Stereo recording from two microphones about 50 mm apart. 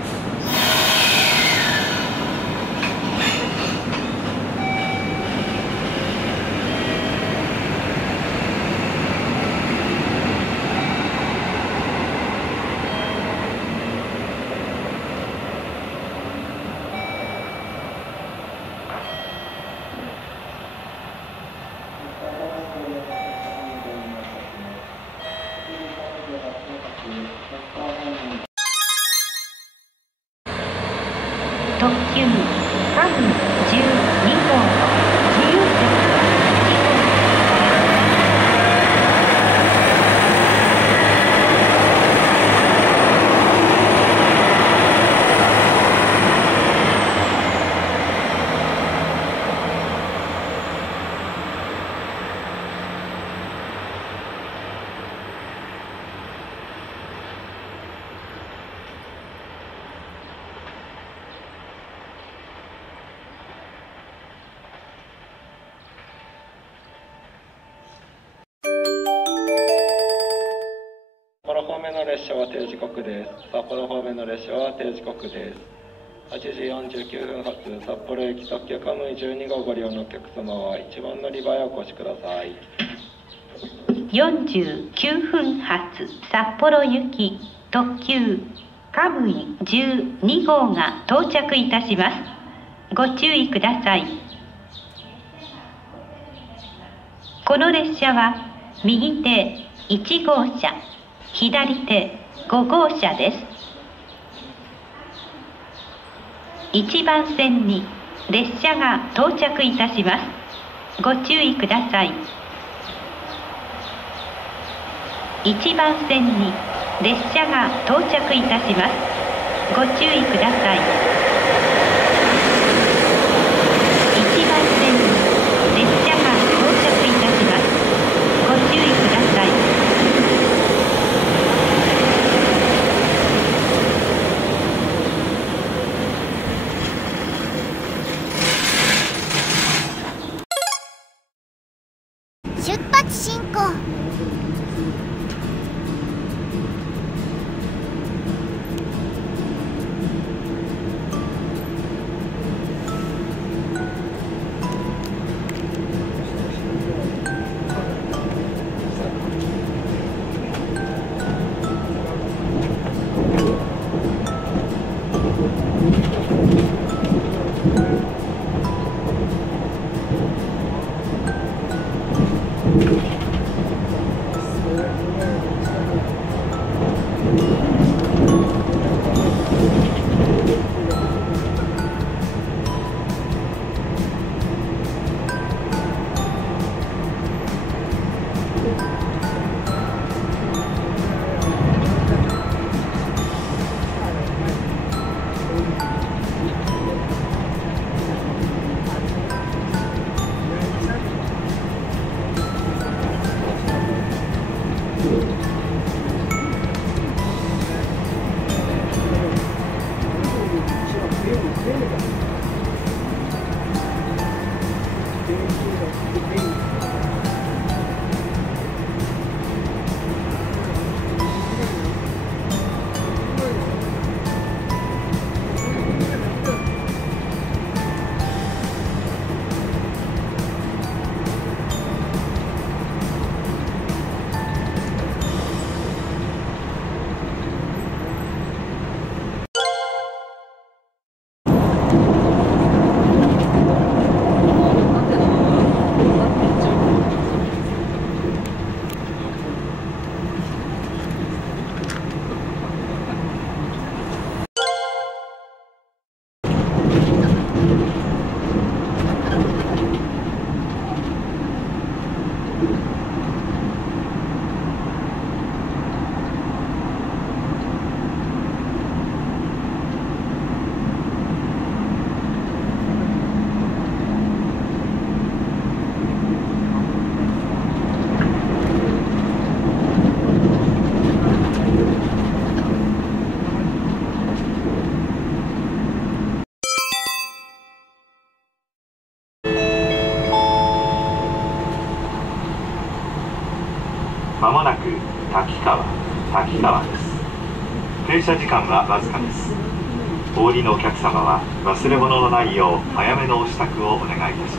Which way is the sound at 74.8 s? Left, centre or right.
Right.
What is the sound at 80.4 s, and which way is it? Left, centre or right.
A woman's voice, centre.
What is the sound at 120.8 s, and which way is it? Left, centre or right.
Hair dryer, right.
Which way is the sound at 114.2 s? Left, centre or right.
Left.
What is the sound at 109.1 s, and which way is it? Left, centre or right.
A woman's voice, right.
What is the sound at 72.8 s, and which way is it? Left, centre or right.
Speech, centre.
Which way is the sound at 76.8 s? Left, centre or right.
Centre.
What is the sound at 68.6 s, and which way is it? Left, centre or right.
Marimba, right.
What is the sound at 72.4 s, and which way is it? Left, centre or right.
A woman's voice, right.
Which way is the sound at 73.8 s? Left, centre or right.
Centre.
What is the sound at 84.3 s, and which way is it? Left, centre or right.
A woman's voice, right.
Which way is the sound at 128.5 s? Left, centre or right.
Right.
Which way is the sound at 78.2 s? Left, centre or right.
Centre.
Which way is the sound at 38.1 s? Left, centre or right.
Left.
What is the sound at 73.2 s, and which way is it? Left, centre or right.
A man's voice, right.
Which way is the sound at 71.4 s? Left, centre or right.
Centre.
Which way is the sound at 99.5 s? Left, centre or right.
Right.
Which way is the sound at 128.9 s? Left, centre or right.
Right.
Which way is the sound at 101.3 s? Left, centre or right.
Centre.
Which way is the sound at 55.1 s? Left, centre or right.
Centre.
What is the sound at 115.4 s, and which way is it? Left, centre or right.
Speech, right.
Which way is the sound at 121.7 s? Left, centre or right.
Right.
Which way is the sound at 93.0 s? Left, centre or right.
Right.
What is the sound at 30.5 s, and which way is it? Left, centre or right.
Bee, right.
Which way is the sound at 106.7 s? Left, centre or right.
Right.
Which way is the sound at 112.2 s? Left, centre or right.
Left.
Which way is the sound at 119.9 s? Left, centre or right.
Centre.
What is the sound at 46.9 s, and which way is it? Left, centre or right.
Vehicle, left.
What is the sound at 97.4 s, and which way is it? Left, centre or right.
A woman's voice, centre.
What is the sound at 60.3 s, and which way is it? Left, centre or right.
Train, centre.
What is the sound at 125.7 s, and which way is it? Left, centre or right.
Vehicle, right.